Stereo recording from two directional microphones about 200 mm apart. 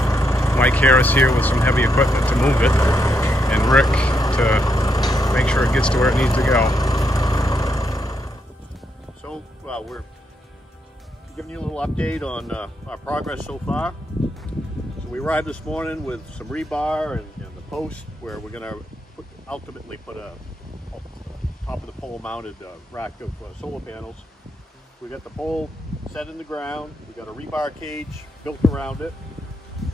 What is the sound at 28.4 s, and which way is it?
Speech, 5° left (ahead or behind).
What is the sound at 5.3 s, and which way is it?
Speech, 5° left (ahead or behind).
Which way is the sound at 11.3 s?
5° left (ahead or behind).